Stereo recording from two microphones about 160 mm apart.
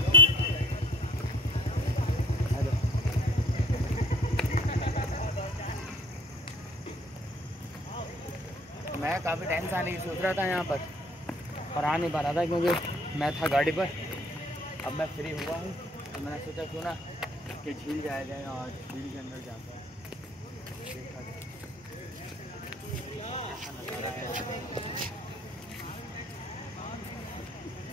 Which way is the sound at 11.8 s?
Centre (ahead or behind).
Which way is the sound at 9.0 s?
15° right (ahead or behind).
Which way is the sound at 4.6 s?
50° left (ahead or behind).